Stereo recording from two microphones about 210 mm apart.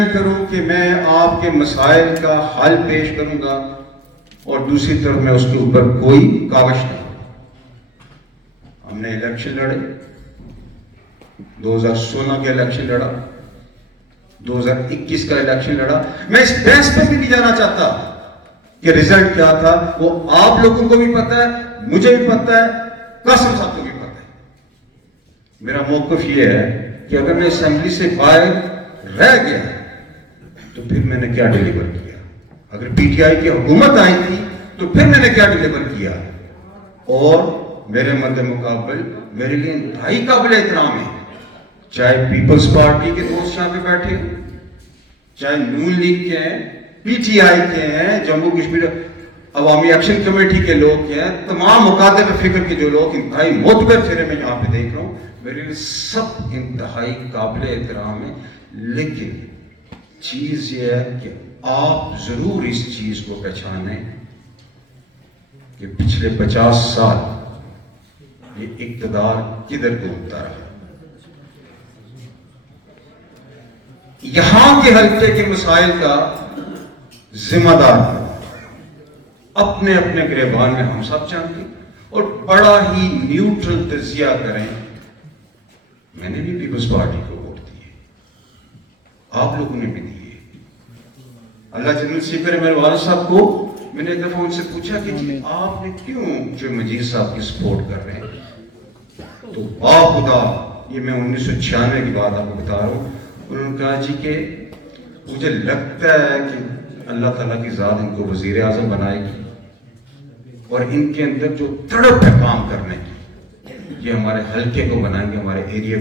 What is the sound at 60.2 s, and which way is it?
A man's voice, 65° right (ahead or behind).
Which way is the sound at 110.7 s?
60° right (ahead or behind).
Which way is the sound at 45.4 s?
60° right (ahead or behind).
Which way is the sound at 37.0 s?
65° right (ahead or behind).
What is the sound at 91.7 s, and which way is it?
A man's voice, 60° right (ahead or behind).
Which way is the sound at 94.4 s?
60° right (ahead or behind).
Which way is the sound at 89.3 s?
60° right (ahead or behind).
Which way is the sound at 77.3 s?
60° right (ahead or behind).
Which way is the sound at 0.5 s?
60° right (ahead or behind).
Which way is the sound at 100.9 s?
60° right (ahead or behind).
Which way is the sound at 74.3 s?
60° right (ahead or behind).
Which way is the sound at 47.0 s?
65° right (ahead or behind).